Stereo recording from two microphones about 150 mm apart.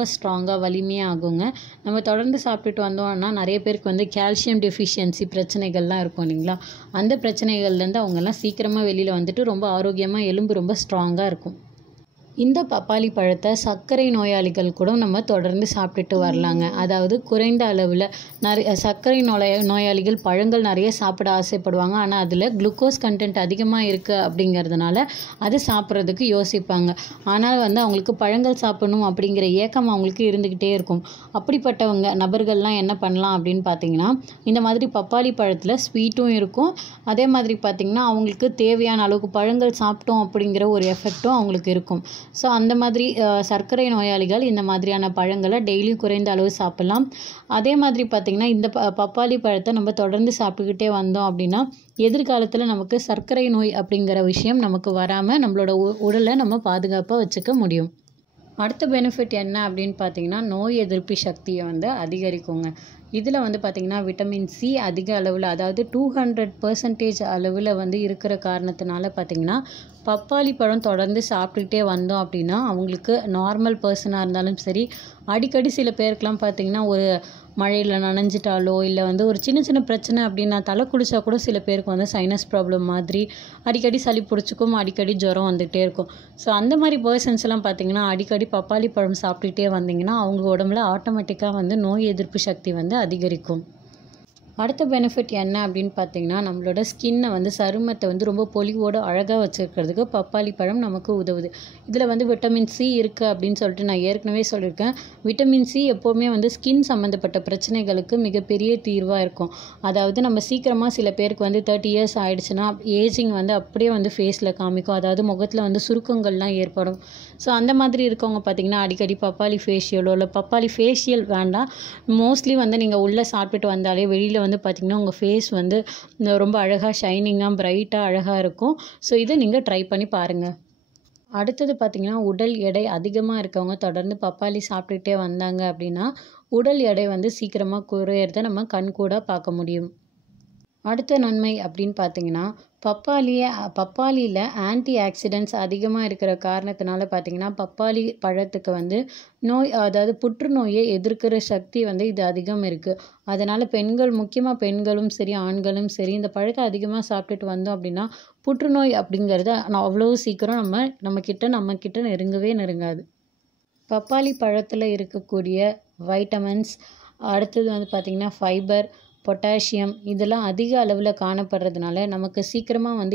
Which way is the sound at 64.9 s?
50° right (ahead or behind).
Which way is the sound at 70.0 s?
65° right (ahead or behind).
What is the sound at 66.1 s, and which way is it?
Speech, 40° right (ahead or behind).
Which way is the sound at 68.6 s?
40° right (ahead or behind).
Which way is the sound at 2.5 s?
50° right (ahead or behind).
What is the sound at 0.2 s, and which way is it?
Speech, 45° right (ahead or behind).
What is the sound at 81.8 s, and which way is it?
A woman's voice, 35° right (ahead or behind).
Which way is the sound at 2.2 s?
35° right (ahead or behind).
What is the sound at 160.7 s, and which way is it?
Speech, 60° right (ahead or behind).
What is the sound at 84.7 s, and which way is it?
A woman's voice, 70° right (ahead or behind).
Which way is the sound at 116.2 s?
65° right (ahead or behind).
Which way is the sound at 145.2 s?
40° right (ahead or behind).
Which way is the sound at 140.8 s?
50° right (ahead or behind).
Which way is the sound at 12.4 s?
70° right (ahead or behind).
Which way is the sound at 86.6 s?
65° right (ahead or behind).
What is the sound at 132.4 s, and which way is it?
Speech, 60° right (ahead or behind).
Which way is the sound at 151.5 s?
55° right (ahead or behind).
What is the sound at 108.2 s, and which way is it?
Speech, 45° right (ahead or behind).